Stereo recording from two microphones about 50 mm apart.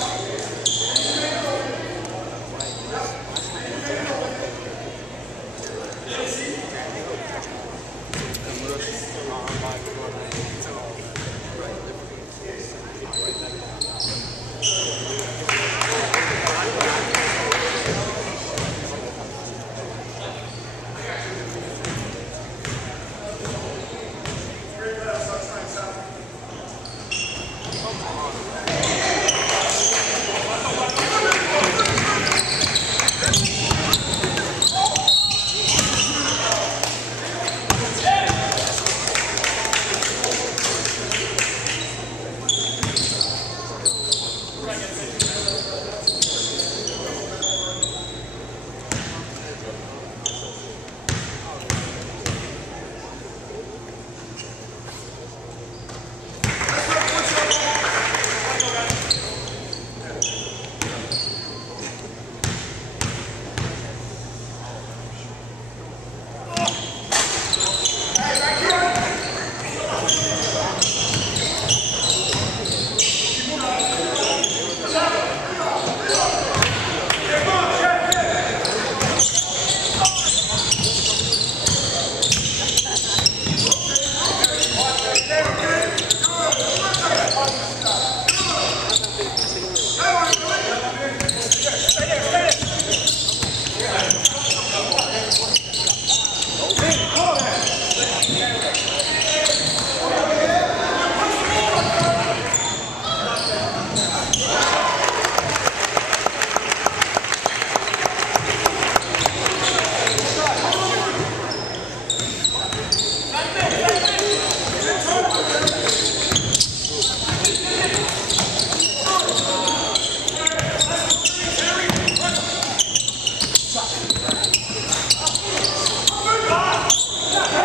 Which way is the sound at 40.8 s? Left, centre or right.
Centre.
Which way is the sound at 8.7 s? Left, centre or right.
Right.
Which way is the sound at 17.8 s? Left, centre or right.
Centre.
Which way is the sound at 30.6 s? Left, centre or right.
Right.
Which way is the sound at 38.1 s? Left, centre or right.
Centre.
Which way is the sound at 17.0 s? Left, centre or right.
Centre.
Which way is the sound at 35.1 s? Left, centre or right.
Centre.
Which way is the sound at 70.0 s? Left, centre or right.
Right.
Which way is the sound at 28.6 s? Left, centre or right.
Centre.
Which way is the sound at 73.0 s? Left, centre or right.
Centre.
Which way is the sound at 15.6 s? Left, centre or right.
Right.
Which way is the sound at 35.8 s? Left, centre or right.
Centre.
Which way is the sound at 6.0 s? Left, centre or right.
Centre.